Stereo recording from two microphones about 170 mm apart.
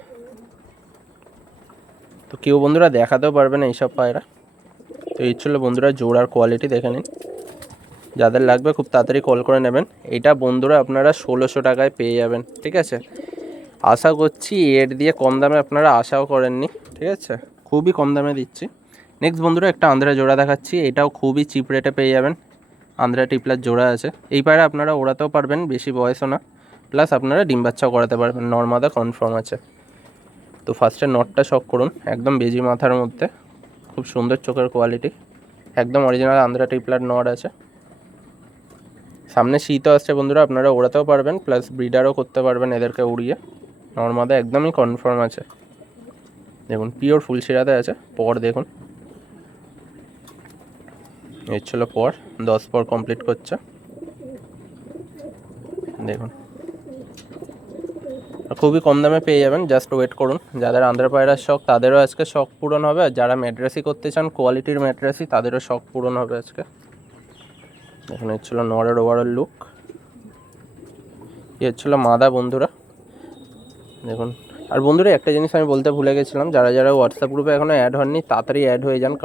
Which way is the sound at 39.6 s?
Centre (ahead or behind).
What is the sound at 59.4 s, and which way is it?
Speech, centre (ahead or behind).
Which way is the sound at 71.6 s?
Centre (ahead or behind).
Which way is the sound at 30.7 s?
5° right (ahead or behind).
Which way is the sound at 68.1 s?
Centre (ahead or behind).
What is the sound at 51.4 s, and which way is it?
Speech, 5° right (ahead or behind).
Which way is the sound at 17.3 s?
20° right (ahead or behind).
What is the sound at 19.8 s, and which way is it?
Speech, 5° right (ahead or behind).